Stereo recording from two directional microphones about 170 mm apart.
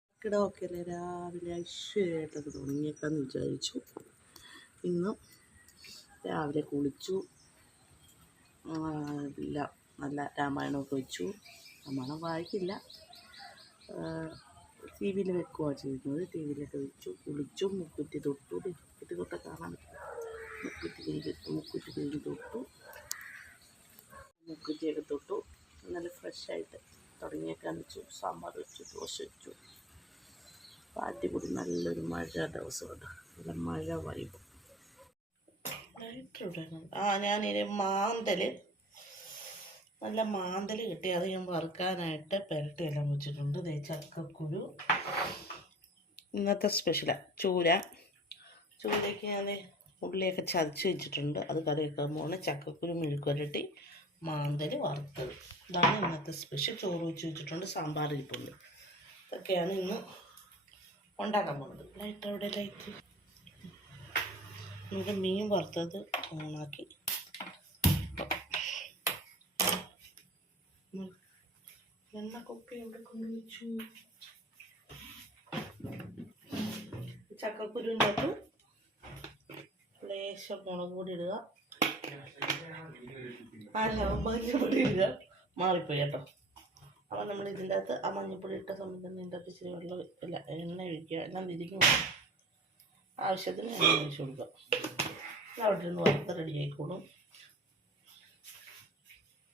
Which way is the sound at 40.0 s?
50° left (ahead or behind).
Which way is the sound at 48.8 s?
70° left (ahead or behind).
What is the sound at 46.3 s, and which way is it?
Speech, 65° left (ahead or behind).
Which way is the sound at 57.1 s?
75° left (ahead or behind).